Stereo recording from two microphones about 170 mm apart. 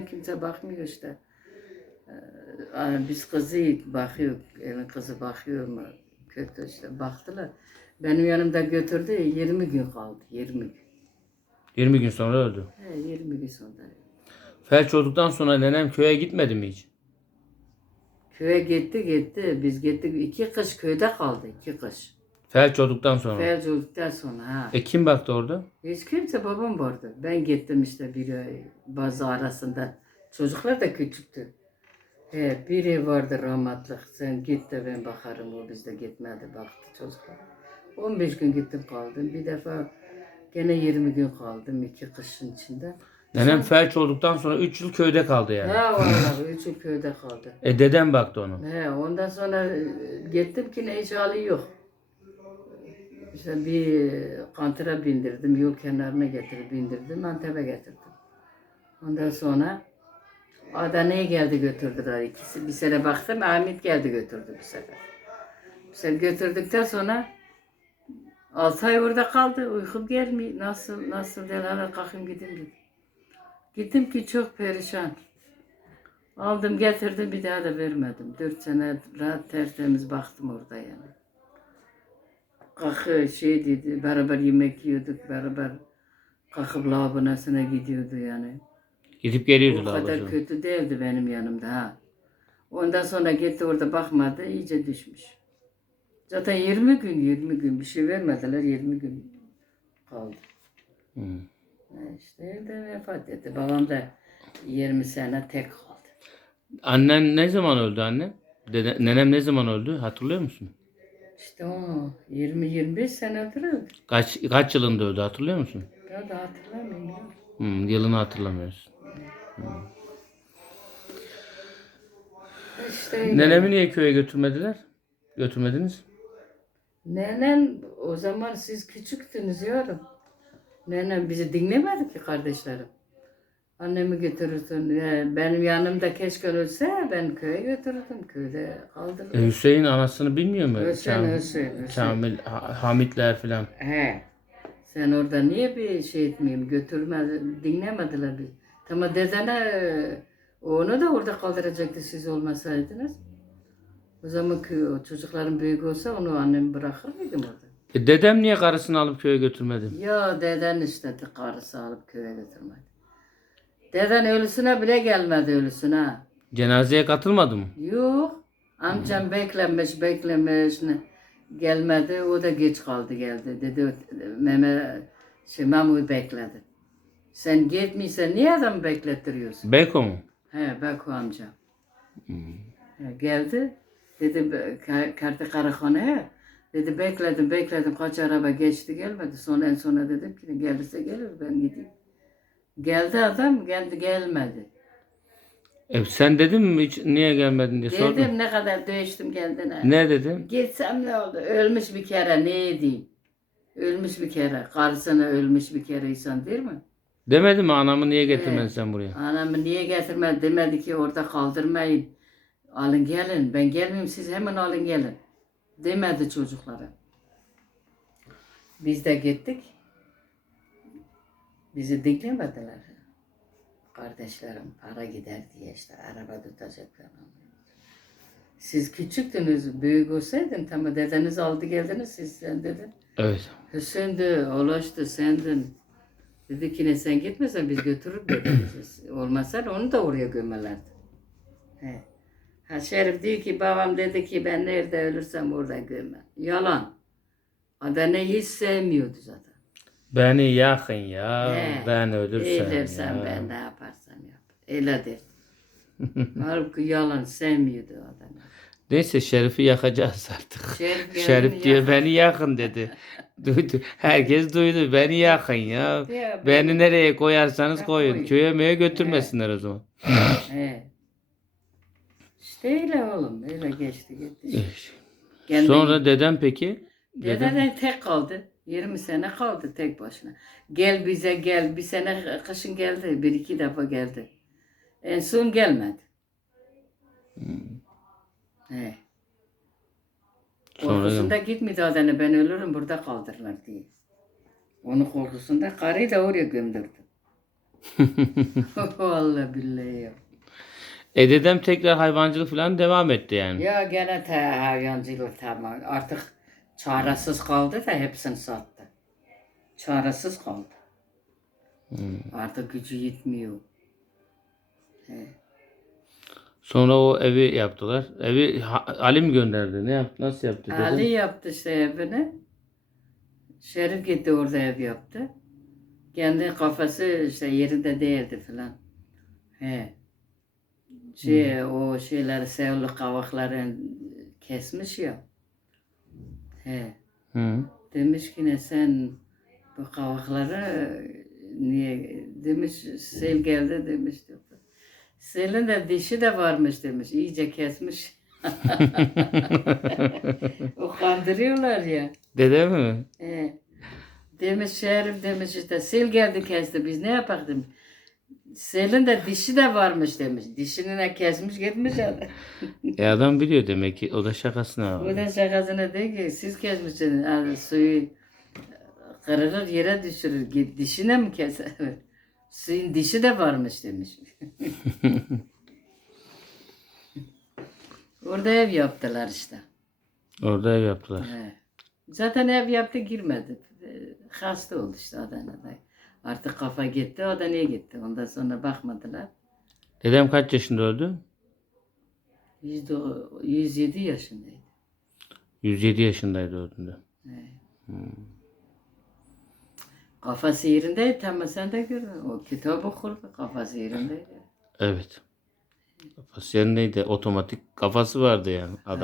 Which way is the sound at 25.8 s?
10° right (ahead or behind).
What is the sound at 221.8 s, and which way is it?
A man's voice, 15° right (ahead or behind).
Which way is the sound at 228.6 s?
15° right (ahead or behind).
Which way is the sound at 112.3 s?
10° right (ahead or behind).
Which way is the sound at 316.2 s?
5° right (ahead or behind).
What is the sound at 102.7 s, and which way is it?
Speech, 10° right (ahead or behind).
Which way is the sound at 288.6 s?
10° right (ahead or behind).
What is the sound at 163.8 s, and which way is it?
Speech, 10° right (ahead or behind).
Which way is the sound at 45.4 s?
15° left (ahead or behind).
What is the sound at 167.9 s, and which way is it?
Speech, 10° right (ahead or behind).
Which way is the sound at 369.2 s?
10° right (ahead or behind).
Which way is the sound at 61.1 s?
10° right (ahead or behind).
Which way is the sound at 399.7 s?
10° right (ahead or behind).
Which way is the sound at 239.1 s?
5° right (ahead or behind).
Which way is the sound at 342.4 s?
10° right (ahead or behind).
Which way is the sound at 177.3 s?
15° left (ahead or behind).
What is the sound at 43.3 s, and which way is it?
Speech, 10° left (ahead or behind).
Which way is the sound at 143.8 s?
10° right (ahead or behind).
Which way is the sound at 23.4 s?
15° right (ahead or behind).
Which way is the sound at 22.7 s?
10° left (ahead or behind).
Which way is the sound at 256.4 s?
10° right (ahead or behind).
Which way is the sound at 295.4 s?
5° right (ahead or behind).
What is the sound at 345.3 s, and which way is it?
Speech, 10° right (ahead or behind).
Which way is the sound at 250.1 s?
10° left (ahead or behind).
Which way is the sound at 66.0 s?
10° right (ahead or behind).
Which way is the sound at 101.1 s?
5° right (ahead or behind).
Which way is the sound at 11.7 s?
10° left (ahead or behind).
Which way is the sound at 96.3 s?
15° right (ahead or behind).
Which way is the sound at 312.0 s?
Centre (ahead or behind).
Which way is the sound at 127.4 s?
10° right (ahead or behind).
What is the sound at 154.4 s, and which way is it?
Speech, 10° right (ahead or behind).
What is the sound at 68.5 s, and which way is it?
Speech, 10° right (ahead or behind).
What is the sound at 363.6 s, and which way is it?
Speech, 5° right (ahead or behind).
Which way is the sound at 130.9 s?
10° right (ahead or behind).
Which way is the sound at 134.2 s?
10° right (ahead or behind).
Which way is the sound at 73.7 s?
15° right (ahead or behind).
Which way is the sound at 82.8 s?
15° right (ahead or behind).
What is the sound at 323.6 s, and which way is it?
A man's voice, 10° right (ahead or behind).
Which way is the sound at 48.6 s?
10° right (ahead or behind).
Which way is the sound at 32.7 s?
10° right (ahead or behind).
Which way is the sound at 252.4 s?
5° right (ahead or behind).